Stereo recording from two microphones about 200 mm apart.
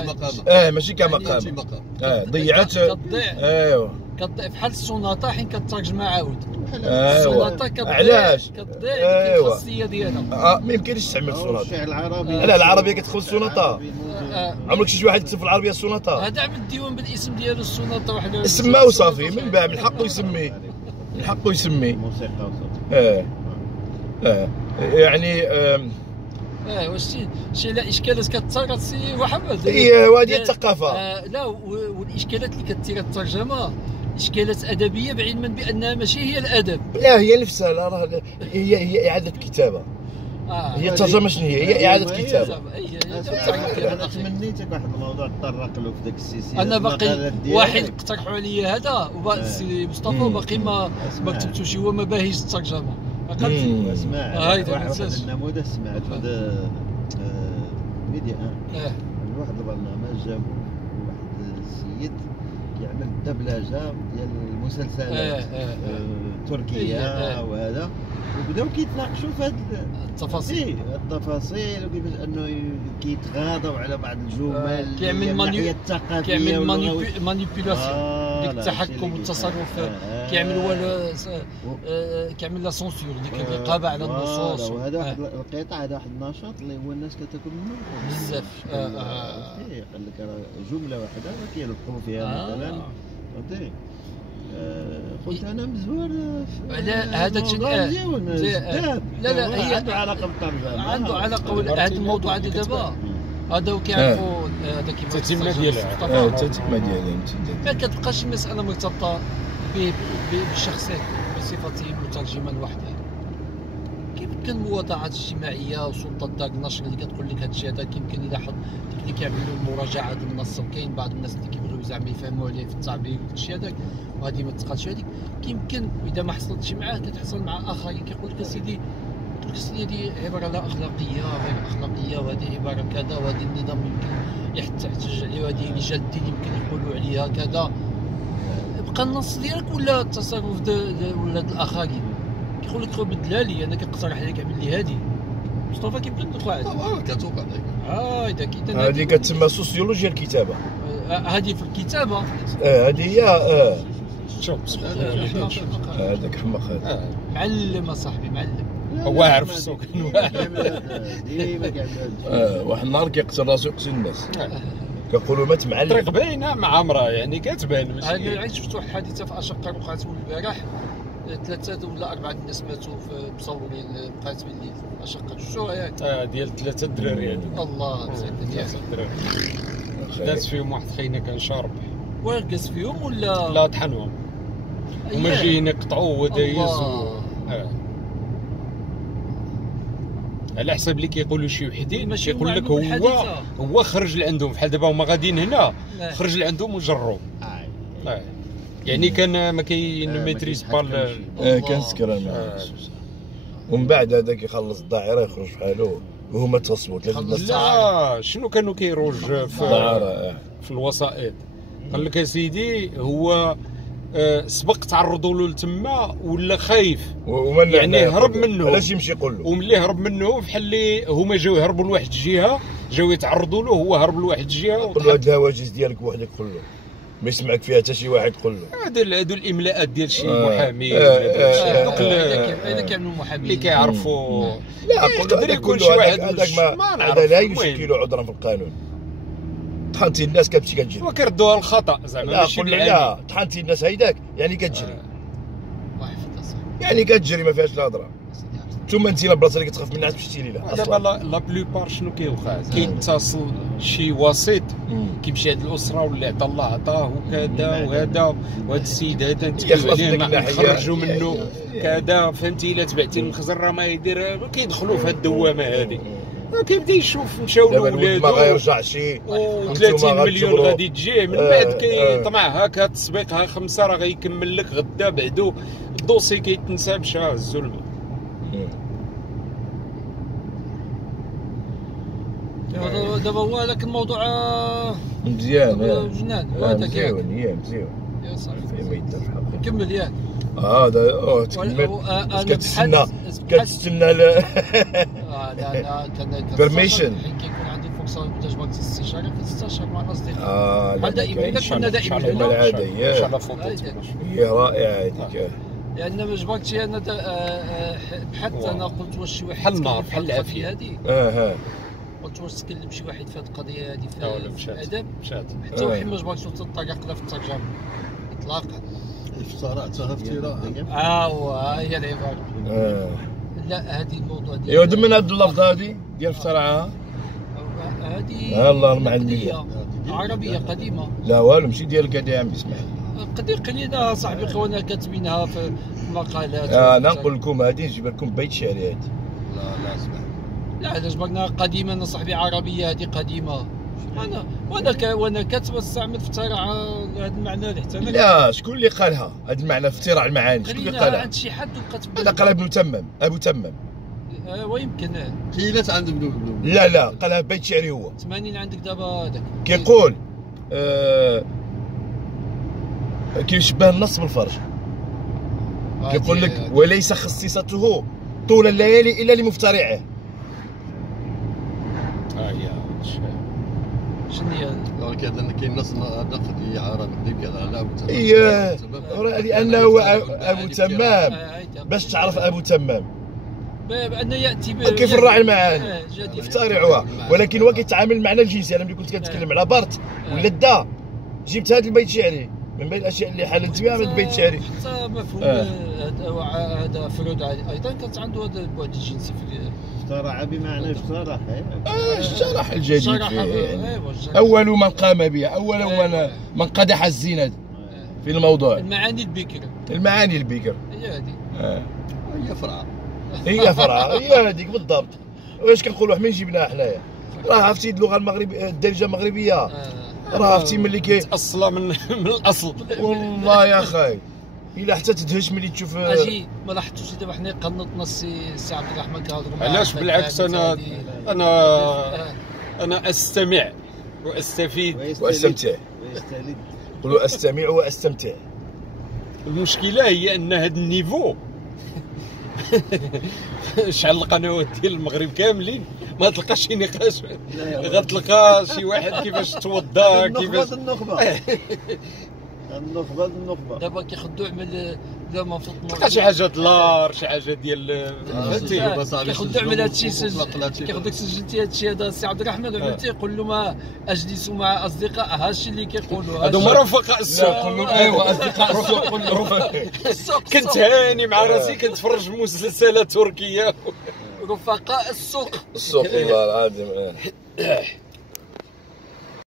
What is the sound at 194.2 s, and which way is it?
Speech, 30° left (ahead or behind).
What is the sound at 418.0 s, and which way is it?
A man's voice, 15° right (ahead or behind).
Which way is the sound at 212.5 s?
30° left (ahead or behind).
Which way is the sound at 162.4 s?
20° right (ahead or behind).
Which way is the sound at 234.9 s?
20° right (ahead or behind).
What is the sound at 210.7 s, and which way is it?
Speech, 30° left (ahead or behind).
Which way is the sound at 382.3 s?
10° right (ahead or behind).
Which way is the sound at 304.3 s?
15° right (ahead or behind).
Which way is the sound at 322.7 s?
15° right (ahead or behind).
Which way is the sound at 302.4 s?
15° right (ahead or behind).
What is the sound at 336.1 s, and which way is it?
Speech, centre (ahead or behind).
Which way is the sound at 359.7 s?
15° right (ahead or behind).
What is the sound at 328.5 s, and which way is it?
Speech, 15° right (ahead or behind).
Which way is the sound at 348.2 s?
20° right (ahead or behind).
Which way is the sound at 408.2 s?
25° right (ahead or behind).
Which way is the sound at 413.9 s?
10° right (ahead or behind).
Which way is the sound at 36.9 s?
15° right (ahead or behind).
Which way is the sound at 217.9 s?
30° left (ahead or behind).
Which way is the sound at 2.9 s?
Centre (ahead or behind).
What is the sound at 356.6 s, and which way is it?
Speech, 15° right (ahead or behind).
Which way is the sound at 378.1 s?
20° right (ahead or behind).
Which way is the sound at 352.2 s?
20° right (ahead or behind).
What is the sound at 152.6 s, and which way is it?
Speech, 15° right (ahead or behind).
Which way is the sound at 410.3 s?
60° right (ahead or behind).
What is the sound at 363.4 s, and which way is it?
A man's voice, 20° right (ahead or behind).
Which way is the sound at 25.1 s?
20° right (ahead or behind).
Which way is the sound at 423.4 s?
20° right (ahead or behind).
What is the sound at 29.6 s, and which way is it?
Speech, 15° right (ahead or behind).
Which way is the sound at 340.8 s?
Centre (ahead or behind).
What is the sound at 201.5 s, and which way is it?
Speech, 20° right (ahead or behind).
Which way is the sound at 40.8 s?
10° right (ahead or behind).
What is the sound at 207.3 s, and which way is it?
Speech, 25° left (ahead or behind).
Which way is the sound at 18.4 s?
20° right (ahead or behind).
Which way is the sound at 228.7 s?
30° left (ahead or behind).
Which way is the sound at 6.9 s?
20° right (ahead or behind).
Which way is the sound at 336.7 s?
20° right (ahead or behind).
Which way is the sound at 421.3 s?
30° left (ahead or behind).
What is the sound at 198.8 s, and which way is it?
Speech, 35° left (ahead or behind).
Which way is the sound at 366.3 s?
20° right (ahead or behind).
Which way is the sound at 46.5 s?
Centre (ahead or behind).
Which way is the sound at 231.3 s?
15° right (ahead or behind).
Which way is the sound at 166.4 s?
30° left (ahead or behind).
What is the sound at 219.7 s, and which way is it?
Speech, 30° left (ahead or behind).